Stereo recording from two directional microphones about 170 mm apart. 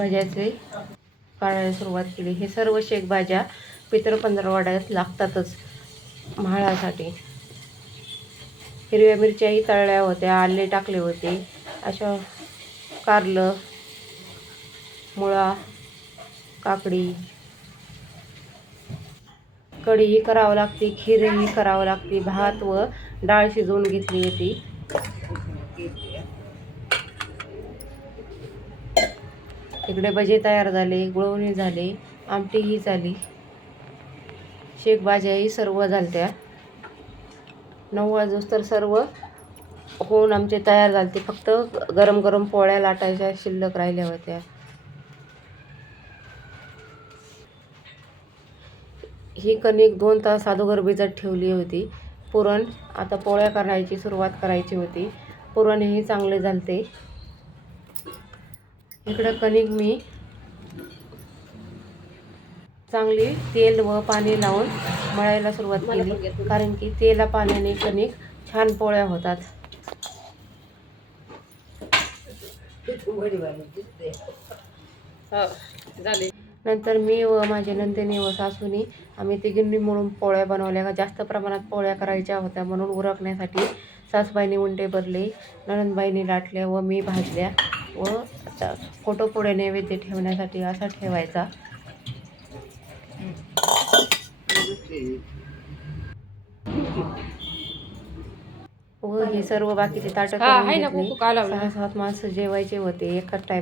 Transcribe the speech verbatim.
भाज्याचे काढायला सुरुवात केली. हे सर्व शेकभाज्या पितळ पंधरवड्यात लागतातच म्हाळासाठी. हिरव्या मिरच्याही तळल्या होत्या, आले टाकले होते, अशा कारलं, मुळा, काकडी, कढीही करावं लागते, खीरही करावं लागते. भात व डाळ शिजवून घेतली होती. इकडे भजे तयार झाले, गुळवणी झाले, आमटीही झाली, शेकभाज्याही सर्व झालत्या. नऊ वाजोस्तर सर्व होऊन आमचे तयार झाले. फक्त गरम गरम पोळ्या लाटायच्या शिल्लक राहिल्या होत्या. ही कणिक दोन तास अगोदर भिजत ठेवली होती. पुरण आता पोळ्या करायची सुरुवात करायची होती. पुरणही चांगले झालते. इकडं कणिक मी चांगली तेल व पाणी लावून मळायला सुरुवात केली, कारण की तेला पाण्याने कणिक छान पोळ्या होतात. नंतर मी व माझे नंदिनी व सासूनी आम्ही तिघींनी मिळून पोळ्या बनवल्या. जास्त प्रमाणात पोळ्या करायच्या होत्या म्हणून उरकण्यासाठी सासूबाईंनी उंडे भरले, नणंदबाईंनी लाटल्या व मी भाजल्या. व फोटो पुढे नैवेद्य ठेवण्यासाठी असा ठेवायचा. व हे सर्व बाकीचे ताटं करून घेतले. सहा सात माणसं जेवायचे होते एकाच टाइम.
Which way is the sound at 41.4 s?
15° right (ahead or behind).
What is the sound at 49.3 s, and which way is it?
A woman's voice, 15° right (ahead or behind).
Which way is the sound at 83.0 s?
15° right (ahead or behind).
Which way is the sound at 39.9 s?
5° right (ahead or behind).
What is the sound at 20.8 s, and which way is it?
Speech, 10° right (ahead or behind).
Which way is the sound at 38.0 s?
15° right (ahead or behind).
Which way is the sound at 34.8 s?
15° right (ahead or behind).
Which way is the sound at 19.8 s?
10° right (ahead or behind).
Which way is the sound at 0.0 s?
10° right (ahead or behind).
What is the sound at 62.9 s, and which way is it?
Speech, 10° right (ahead or behind).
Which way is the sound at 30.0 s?
15° right (ahead or behind).